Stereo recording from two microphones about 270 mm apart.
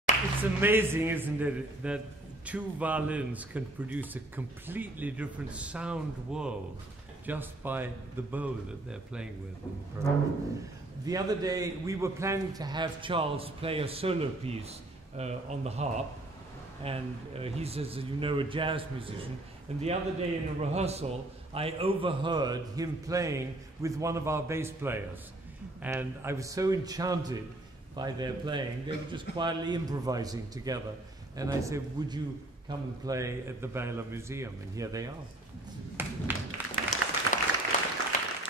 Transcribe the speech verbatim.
It's amazing, isn't it, that two violins can produce a completely different sound world just by the bow that they're playing with in the program. The other day we were planning to have Charles play a solo piece uh, on the harp, and uh, he's, as you know, a jazz musician, and the other day in a rehearsal I overheard him playing with one of our bass players, and I was so enchanted by their playing. They were just quietly improvising together, and I said, would you come and play at the Bela Museum? And here they are.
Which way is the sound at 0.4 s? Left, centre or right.
Centre.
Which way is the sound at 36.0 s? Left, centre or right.
Centre.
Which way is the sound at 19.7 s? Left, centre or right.
Right.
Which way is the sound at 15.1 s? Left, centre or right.
Right.